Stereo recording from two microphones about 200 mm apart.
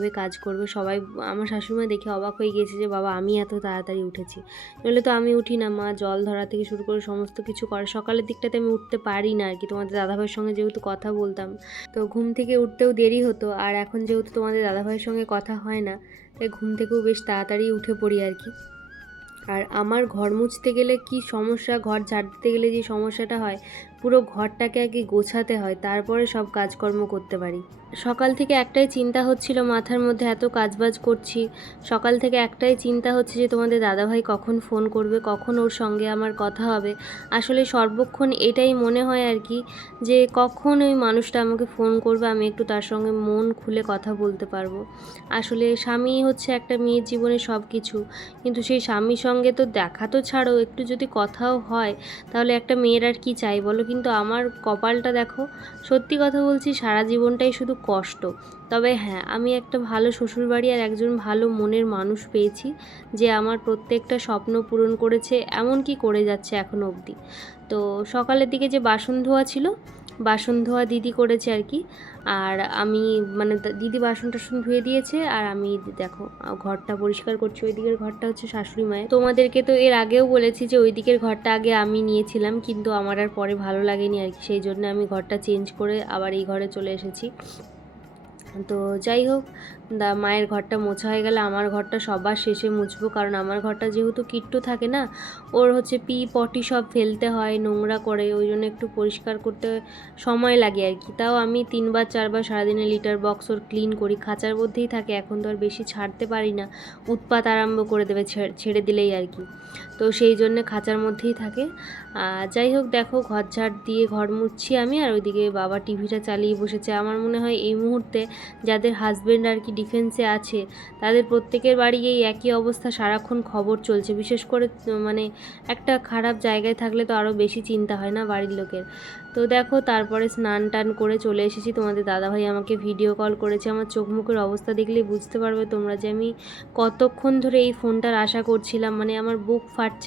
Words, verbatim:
কাজ করবে। সবাই আমার শাশুড়িমা দেখে অবাক হয়ে গিয়েছে যে বাবা আমি এত তাড়াতাড়ি উঠেছি, নইলে তো আমি উঠি না। মা জল ধরা থেকে শুরু করে সমস্ত কিছু করে। সকালের দিকটাতে আমি উঠতে পারি না আর কি, তোমাদের দাদাভাইয়ের সঙ্গে যেহেতু কথা বলতাম তো ঘুম থেকে উঠতেও দেরি হতো। আর এখন যেহেতু তোমাদের দাদাভাইয়ের সঙ্গে কথা হয় না তাই ঘুম থেকেও বেশ তাড়াতাড়ি উঠে পড়ি আর কি। আর আমার ঘর মুছতে গেলে কি সমস্যা, ঘর ঝাড় দিতে গেলে যে সমস্যাটা হয়, পুরো ঘরটাকে আর কি গোছাতে হয়, তারপরে সব কাজকর্ম করতে পারি। সকাল থেকে একটাই চিন্তা হচ্ছিল মাথার মধ্যে, এত কাজবাজ করছি সকাল থেকে একটাই চিন্তা হচ্ছে যে তোমাদের দাদাভাই কখন ফোন করবে, কখন ওর সঙ্গে আমার কথা হবে। আসলে সর্বক্ষণ এটাই মনে হয় আর কি যে কখন ওই মানুষটা আমাকে ফোন করবে, আমি একটু তার সঙ্গে মন খুলে কথা বলতে পারবো। আসলে স্বামী হচ্ছে একটা মেয়ের জীবনে সব কিছু, কিন্তু সেই স্বামীর সঙ্গে তো দেখা তো ছাড়ো, একটু যদি কথাও হয় তাহলে একটা মেয়ের আর কি চাই বলো। কিন্তু আমার কপালটা দেখো, সত্যি কথা বলছি সারা জীবনটাই শুধু কষ্ট। তবে হ্যাঁ, আমি একটা ভালো শ্বশুরবাড়ি আর একজন ভালো মনের মানুষ পেয়েছি যে আমার প্রত্যেকটা স্বপ্ন পূরণ করেছে, এমনকি করে যাচ্ছে এখনও অবধি। তো সকালের দিকে যে বাসন ধোয়া ছিল, বাসন ধোয়া দিদি করেছে আর কি। আর আমি মানে দিদি বাসন টাসন ধুয়ে দিয়েছে আর আমি দেখো ঘরটা পরিষ্কার করছি। ওই দিকের ঘরটা হচ্ছে শাশুড়ি মায়ের। তোমাদেরকে তো এর আগেও বলেছি যে ওই দিকের ঘরটা আগে আমি নিয়েছিলাম, কিন্তু আমার আর পরে ভালো লাগেনি আর কি, সেই জন্য আমি ঘরটা চেঞ্জ করে আবার এই ঘরে চলে এসেছি। তো যাই হোক, দা মায়ের ঘরটা মোছা হয়ে গেলে আমার ঘরটা সবার শেষে মুছবো, কারণ আমার ঘরটা যেহেতু কিট্টু থাকে না, ওর হচ্ছে পি পটি সব ফেলতে হয়, নোংরা করে, ওই জন্য একটু পরিষ্কার করতে সময় লাগে আর কি। তাও আমি তিনবার চারবার সারাদিনে লিটার বক্স ওর ক্লিন করি, খাঁচার মধ্যেই থাকে, এখন তো আর বেশি ছাড়তে পারি না, উৎপাত আরম্ভ করে দেবে ছেড়ে দিলেই আর কি, তো সেই জন্য খাঁচার মধ্যেই থাকে। যাই হোক, দেখো ঘর ঝাড় দিয়ে ঘর মুছছি আমি, আর ওইদিকে বাবা টিভিটা চালিয়ে বসেছে। আমার মনে হয় এই মুহূর্তে যাদের হাজব্যান্ড আর কি ডিফেন্সে আছে তাদের প্রত্যেকের বাড়ি এই একই অবস্থা, সারাক্ষণ খবর চলছে। বিশেষ করে মানে একটা খারাপ জায়গায় থাকলে তো আরও বেশি চিন্তা হয় না বাড়ির লোকের। তো দেখো তারপরে স্নান টান করে চলে এসেছি। তোমাদের দাদাভাই আমাকে ভিডিও কল করেছে। আমার চোখ মুখের অবস্থা দেখলেই বুঝতে পারবে তোমরা যে আমি কতক্ষণ ধরে এই ফোনটার আশা করছিলাম, মানে আমার বুক ফাটছে।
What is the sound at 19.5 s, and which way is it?
Speech, 20° right (ahead or behind).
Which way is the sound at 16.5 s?
Centre (ahead or behind).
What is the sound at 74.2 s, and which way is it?
A woman's voice, 5° right (ahead or behind).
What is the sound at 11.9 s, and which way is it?
Speech, 15° right (ahead or behind).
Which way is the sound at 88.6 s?
5° right (ahead or behind).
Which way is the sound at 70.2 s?
5° right (ahead or behind).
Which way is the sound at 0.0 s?
5° right (ahead or behind).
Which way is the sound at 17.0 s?
15° right (ahead or behind).